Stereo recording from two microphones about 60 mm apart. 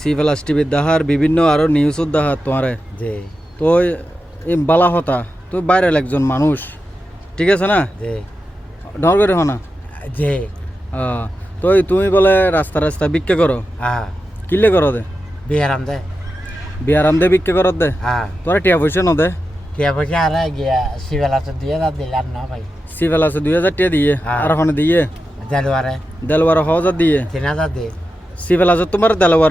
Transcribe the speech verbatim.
C plus TV দেখার বিভিন্ন আরো নিউজত দেখা তোমারে জি তো এই বালা হতা তো বাইরের একজন মানুষ ঠিক আছে না জি ডর করে হনা জি তো তুমি বলে রাস্তা রাস্তা বিক্রি করো হ্যাঁ কিলে করো দে বিয়ারাম দে বিয়ারাম দে বিক্রি করো দে হ্যাঁ তোরা টিয়া পয়সা ন দে টিয়া পয়সা আর গিয়া সি প্লাস দুই হাজার দিলাম না ভাই সি প্লাস দুই হাজার টিয়া দিয়ে আর হনে দিয়ে দেলওয়ারে দেলওয়ারে হাজার দিয়ে তিন হাজার দিয়ে সি প্লাস তোমার দেলওয়ারে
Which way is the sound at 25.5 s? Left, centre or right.
Centre.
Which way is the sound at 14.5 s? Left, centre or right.
Left.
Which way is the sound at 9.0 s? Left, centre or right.
Left.